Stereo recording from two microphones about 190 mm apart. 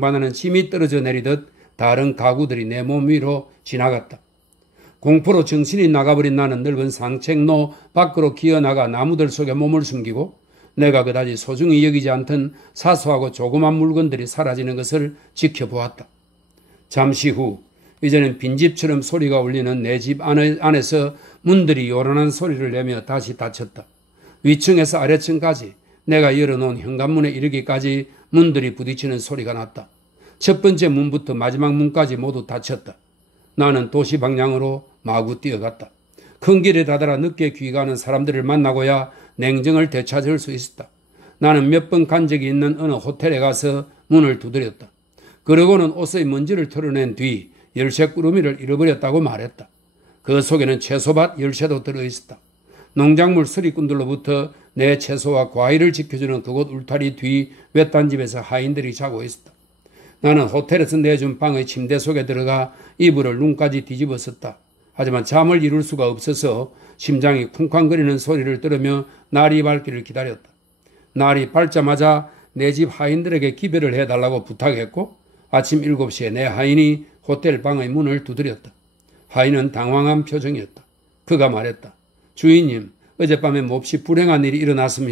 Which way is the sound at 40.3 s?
60° right (ahead or behind).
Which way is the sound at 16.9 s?
40° right (ahead or behind).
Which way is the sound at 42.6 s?
35° right (ahead or behind).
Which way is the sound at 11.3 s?
55° right (ahead or behind).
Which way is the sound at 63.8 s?
40° right (ahead or behind).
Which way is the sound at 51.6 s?
55° right (ahead or behind).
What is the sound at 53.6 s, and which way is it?
Speech, 35° right (ahead or behind).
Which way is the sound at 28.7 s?
60° right (ahead or behind).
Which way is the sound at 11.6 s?
35° right (ahead or behind).